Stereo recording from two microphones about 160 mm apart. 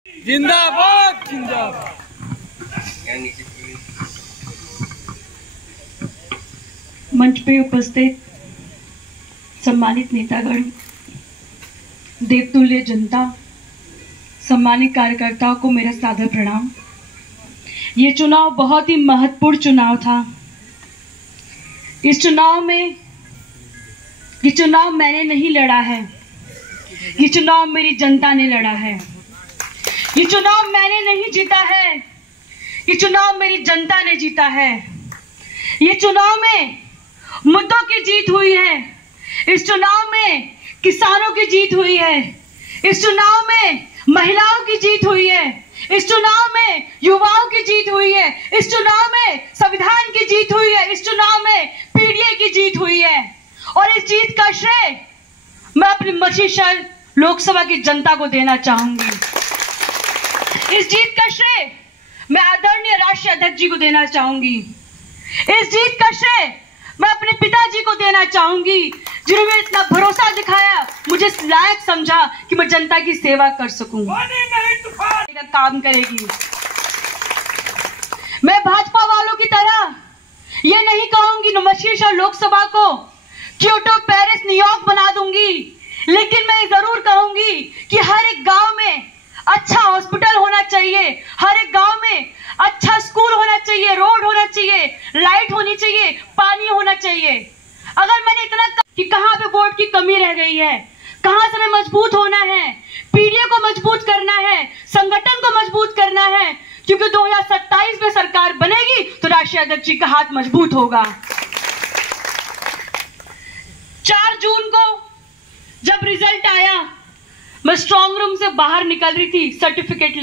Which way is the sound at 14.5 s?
30° right (ahead or behind).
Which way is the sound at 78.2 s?
20° right (ahead or behind).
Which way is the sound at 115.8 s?
40° right (ahead or behind).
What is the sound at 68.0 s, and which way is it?
Speech, 10° right (ahead or behind).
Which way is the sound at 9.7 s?
25° right (ahead or behind).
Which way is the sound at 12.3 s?
25° right (ahead or behind).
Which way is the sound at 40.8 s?
5° right (ahead or behind).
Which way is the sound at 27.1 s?
25° right (ahead or behind).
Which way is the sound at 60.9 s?
45° right (ahead or behind).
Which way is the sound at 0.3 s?
65° left (ahead or behind).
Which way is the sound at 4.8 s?
25° right (ahead or behind).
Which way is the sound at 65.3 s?
Centre (ahead or behind).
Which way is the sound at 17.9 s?
30° right (ahead or behind).